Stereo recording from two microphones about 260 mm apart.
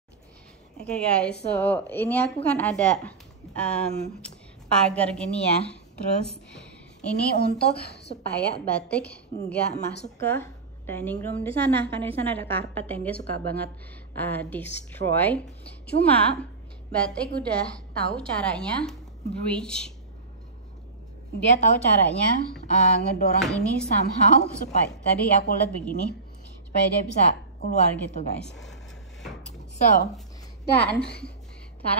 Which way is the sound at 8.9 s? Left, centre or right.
Centre.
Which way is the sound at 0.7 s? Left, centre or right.
Centre.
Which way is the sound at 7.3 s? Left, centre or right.
Left.